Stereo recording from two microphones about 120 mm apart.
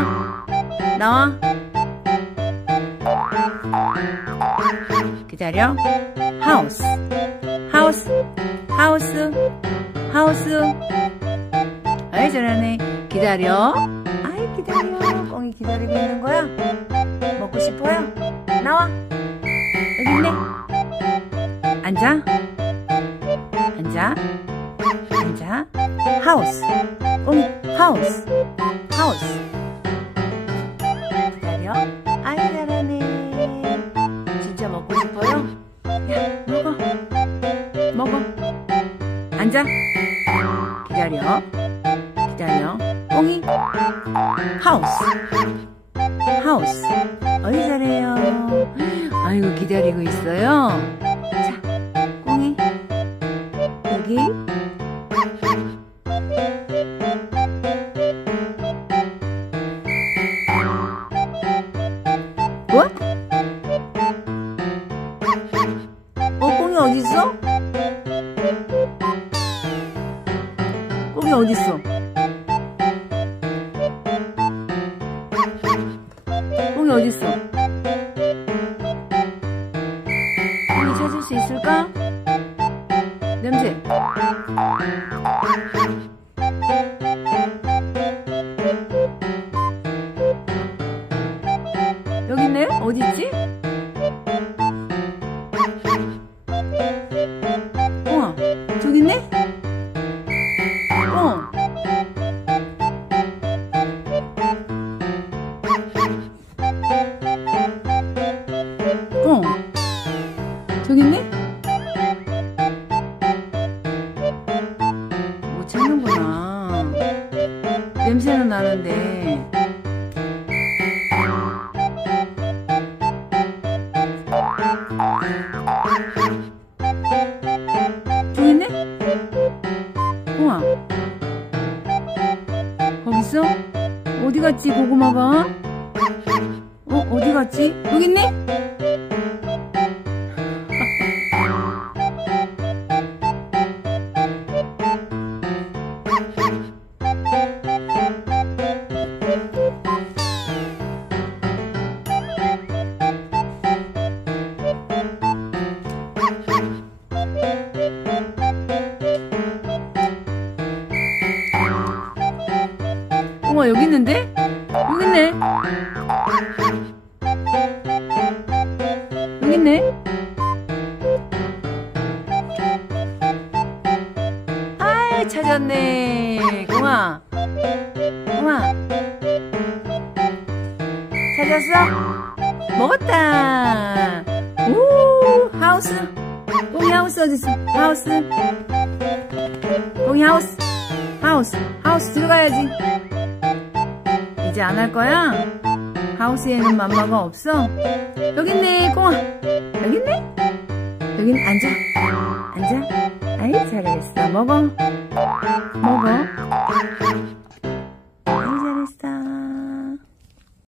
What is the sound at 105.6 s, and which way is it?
Music, centre (ahead or behind).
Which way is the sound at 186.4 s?
Centre (ahead or behind).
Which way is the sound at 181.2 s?
Centre (ahead or behind).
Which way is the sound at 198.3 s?
30° left (ahead or behind).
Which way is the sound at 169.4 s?
10° left (ahead or behind).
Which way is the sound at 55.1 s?
Centre (ahead or behind).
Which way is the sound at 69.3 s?
Centre (ahead or behind).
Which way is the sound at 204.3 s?
15° left (ahead or behind).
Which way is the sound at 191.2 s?
20° left (ahead or behind).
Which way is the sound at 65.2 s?
Centre (ahead or behind).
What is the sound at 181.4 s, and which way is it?
Music, 20° left (ahead or behind).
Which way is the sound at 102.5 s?
Centre (ahead or behind).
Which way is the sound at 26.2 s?
25° left (ahead or behind).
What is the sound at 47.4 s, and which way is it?
Speech, 20° left (ahead or behind).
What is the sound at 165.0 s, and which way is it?
Speech, 10° left (ahead or behind).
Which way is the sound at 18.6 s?
15° left (ahead or behind).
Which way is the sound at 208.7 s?
20° left (ahead or behind).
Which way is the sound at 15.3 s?
15° left (ahead or behind).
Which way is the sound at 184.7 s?
35° left (ahead or behind).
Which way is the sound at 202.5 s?
15° left (ahead or behind).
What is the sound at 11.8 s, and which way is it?
Music, centre (ahead or behind).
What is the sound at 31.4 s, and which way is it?
Music, 5° left (ahead or behind).